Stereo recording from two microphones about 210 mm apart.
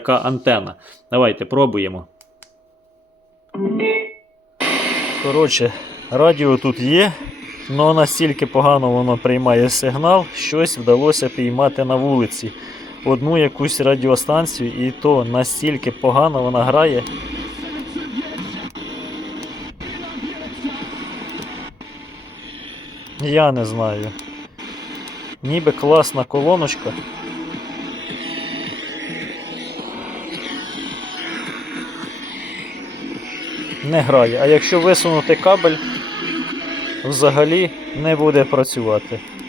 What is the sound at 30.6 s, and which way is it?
Music, 65° right (ahead or behind).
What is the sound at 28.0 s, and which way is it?
Music, 70° right (ahead or behind).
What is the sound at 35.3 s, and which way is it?
Music, 20° right (ahead or behind).